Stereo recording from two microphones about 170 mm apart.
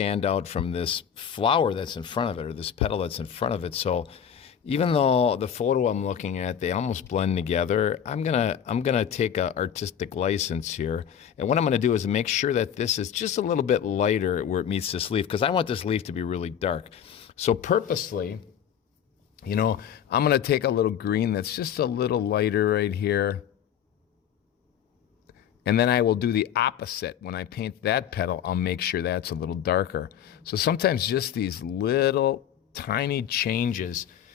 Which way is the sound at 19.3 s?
60° left (ahead or behind).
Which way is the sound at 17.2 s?
35° left (ahead or behind).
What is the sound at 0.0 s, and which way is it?
Speech, 35° left (ahead or behind).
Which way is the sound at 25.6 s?
70° left (ahead or behind).